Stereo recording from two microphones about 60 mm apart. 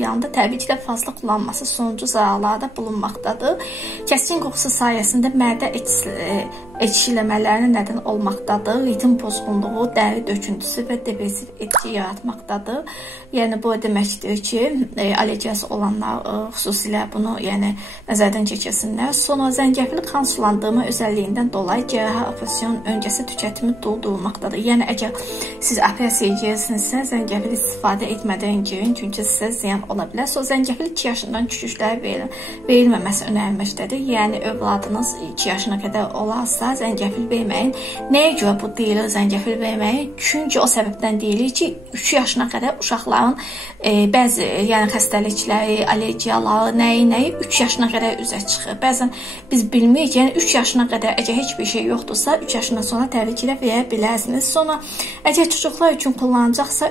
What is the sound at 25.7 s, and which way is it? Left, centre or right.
A woman's voice, right.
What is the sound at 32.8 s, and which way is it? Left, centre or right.
A woman's voice, right.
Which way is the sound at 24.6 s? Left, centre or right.
Right.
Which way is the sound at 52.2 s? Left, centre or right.
Right.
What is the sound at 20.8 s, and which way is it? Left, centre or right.
A woman's voice, right.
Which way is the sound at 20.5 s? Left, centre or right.
Right.